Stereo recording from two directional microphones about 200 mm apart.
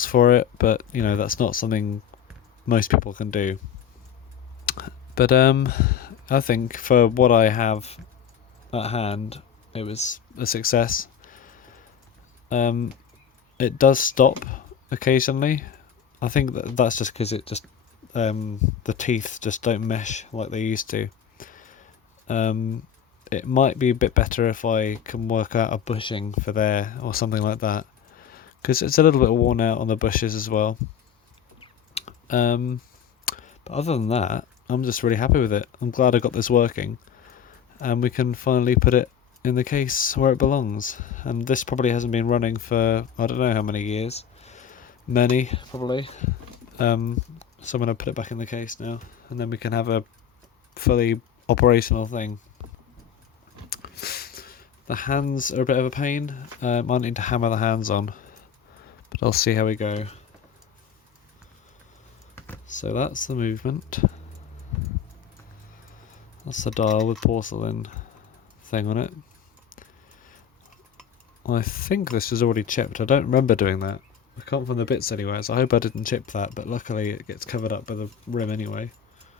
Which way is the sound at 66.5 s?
40° left (ahead or behind).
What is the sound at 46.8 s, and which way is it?
Speech, 45° left (ahead or behind).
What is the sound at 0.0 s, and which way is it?
Speech, 45° left (ahead or behind).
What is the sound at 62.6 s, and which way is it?
Speech, 40° left (ahead or behind).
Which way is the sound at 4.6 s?
50° left (ahead or behind).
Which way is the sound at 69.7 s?
40° left (ahead or behind).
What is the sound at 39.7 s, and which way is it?
Speech, 45° left (ahead or behind).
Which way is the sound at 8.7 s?
30° left (ahead or behind).